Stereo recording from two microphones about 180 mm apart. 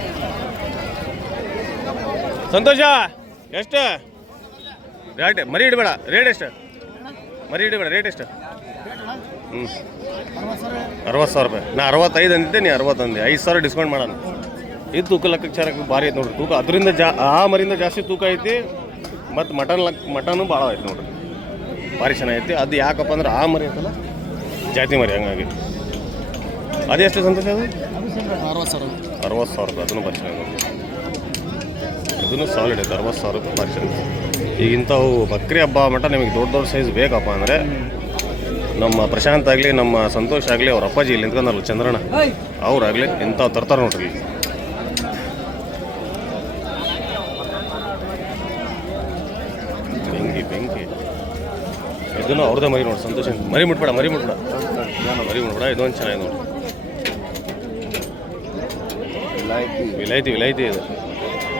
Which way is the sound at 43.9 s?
55° right (ahead or behind).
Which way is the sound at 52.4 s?
Centre (ahead or behind).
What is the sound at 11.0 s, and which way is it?
A man's voice, 10° right (ahead or behind).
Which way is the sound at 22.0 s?
5° right (ahead or behind).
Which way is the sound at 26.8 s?
15° right (ahead or behind).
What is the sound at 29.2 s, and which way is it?
Speech, 5° right (ahead or behind).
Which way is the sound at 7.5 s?
10° right (ahead or behind).